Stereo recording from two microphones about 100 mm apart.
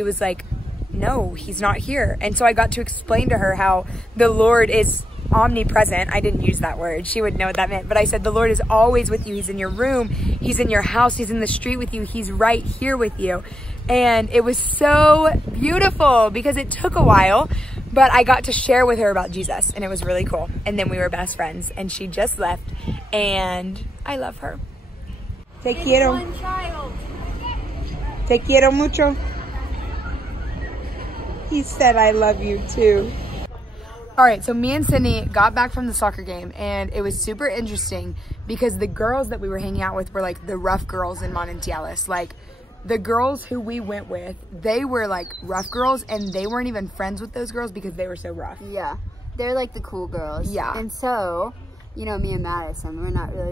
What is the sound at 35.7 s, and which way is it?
A woman's voice, centre (ahead or behind).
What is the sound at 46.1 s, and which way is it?
A woman's voice, 5° right (ahead or behind).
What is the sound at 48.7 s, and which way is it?
Speech, 35° right (ahead or behind).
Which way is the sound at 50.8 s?
40° right (ahead or behind).